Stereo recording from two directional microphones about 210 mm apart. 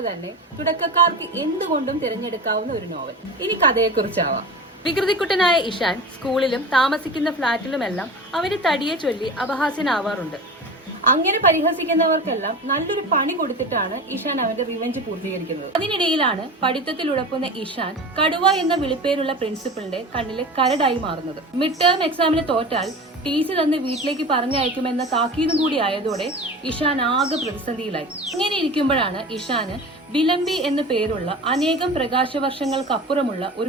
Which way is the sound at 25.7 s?
25° right (ahead or behind).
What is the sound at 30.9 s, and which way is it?
A woman's voice, 25° right (ahead or behind).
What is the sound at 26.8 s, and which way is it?
A woman's voice, 25° right (ahead or behind).